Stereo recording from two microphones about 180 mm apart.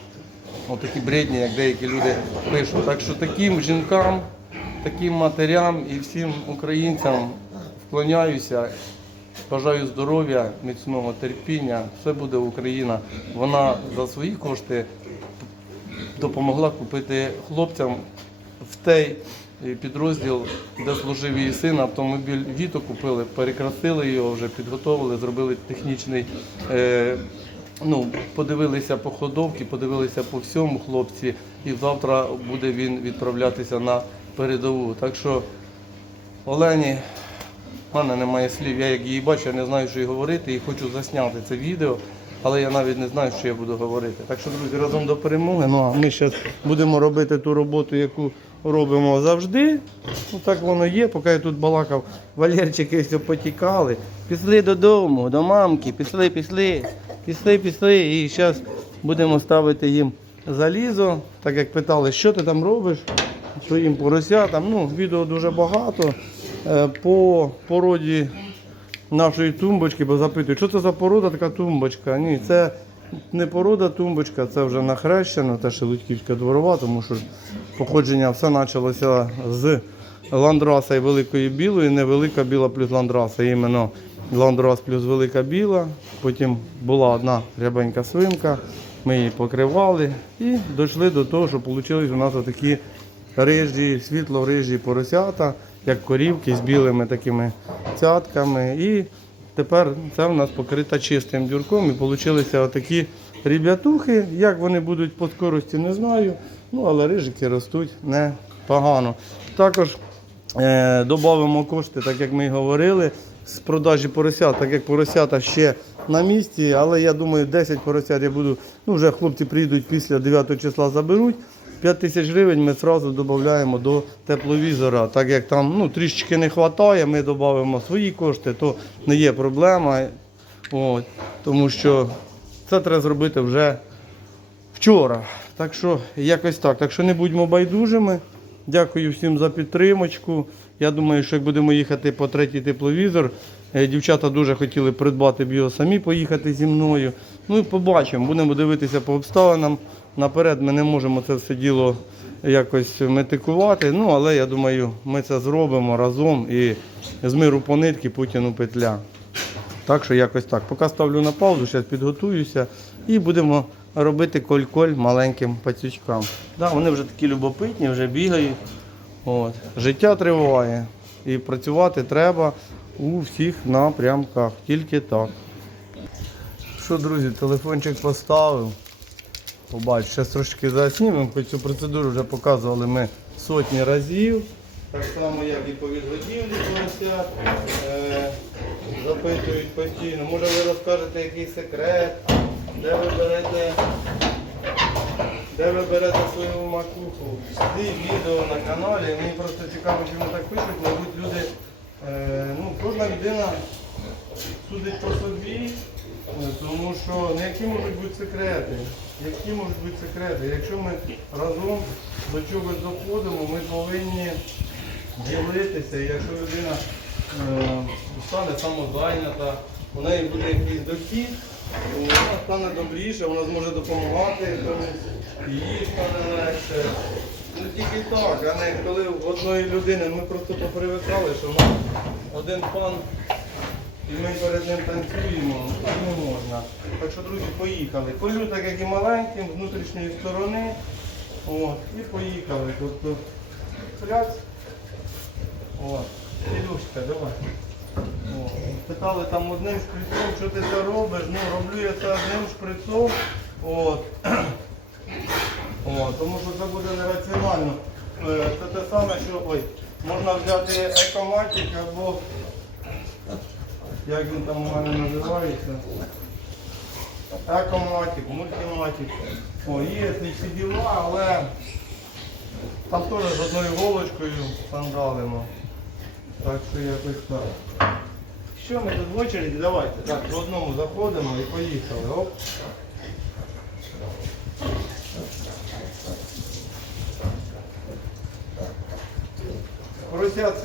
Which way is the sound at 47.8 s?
Centre (ahead or behind).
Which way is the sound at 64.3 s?
5° left (ahead or behind).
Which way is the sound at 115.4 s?
15° right (ahead or behind).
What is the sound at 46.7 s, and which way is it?
Speech, 25° right (ahead or behind).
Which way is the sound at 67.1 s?
15° right (ahead or behind).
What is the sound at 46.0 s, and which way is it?
Speech, 45° right (ahead or behind).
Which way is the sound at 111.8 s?
10° right (ahead or behind).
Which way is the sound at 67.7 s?
Centre (ahead or behind).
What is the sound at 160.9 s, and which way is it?
Speech, 10° right (ahead or behind).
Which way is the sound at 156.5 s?
Centre (ahead or behind).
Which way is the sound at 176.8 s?
15° right (ahead or behind).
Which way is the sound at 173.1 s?
10° right (ahead or behind).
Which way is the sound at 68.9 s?
10° right (ahead or behind).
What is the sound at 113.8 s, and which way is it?
Speech, 5° left (ahead or behind).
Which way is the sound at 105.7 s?
30° right (ahead or behind).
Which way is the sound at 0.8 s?
5° right (ahead or behind).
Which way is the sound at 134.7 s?
10° left (ahead or behind).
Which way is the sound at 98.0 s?
20° right (ahead or behind).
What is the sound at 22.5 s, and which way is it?
Speech, 5° right (ahead or behind).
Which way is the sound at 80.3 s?
5° right (ahead or behind).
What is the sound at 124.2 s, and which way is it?
A man's voice, 5° right (ahead or behind).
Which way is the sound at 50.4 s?
15° right (ahead or behind).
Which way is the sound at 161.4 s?
5° left (ahead or behind).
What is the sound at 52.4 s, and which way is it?
A man's voice, 5° left (ahead or behind).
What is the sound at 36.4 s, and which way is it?
Speech, 5° right (ahead or behind).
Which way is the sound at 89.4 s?
5° right (ahead or behind).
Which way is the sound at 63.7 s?
20° left (ahead or behind).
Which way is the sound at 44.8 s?
Centre (ahead or behind).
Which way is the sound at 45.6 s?
25° right (ahead or behind).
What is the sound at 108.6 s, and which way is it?
A man's voice, centre (ahead or behind).